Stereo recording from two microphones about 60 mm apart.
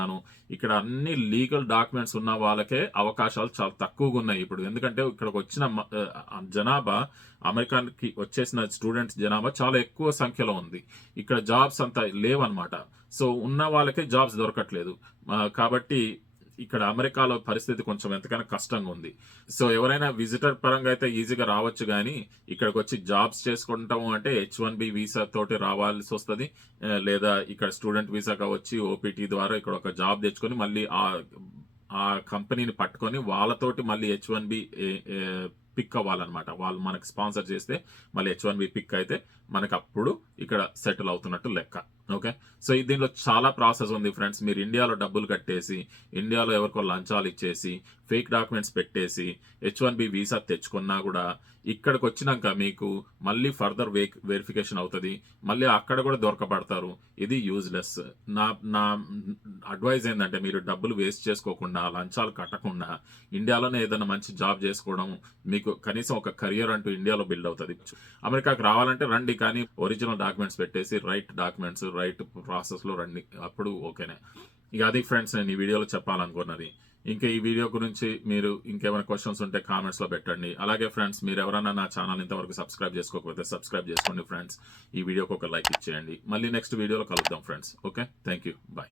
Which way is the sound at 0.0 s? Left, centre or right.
Left.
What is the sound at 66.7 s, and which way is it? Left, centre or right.
Speech, left.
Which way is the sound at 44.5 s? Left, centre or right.
Left.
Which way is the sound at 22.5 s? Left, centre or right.
Left.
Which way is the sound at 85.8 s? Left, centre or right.
Left.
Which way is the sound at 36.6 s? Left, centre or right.
Left.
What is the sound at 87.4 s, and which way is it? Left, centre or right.
Speech, left.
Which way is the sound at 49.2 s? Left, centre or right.
Left.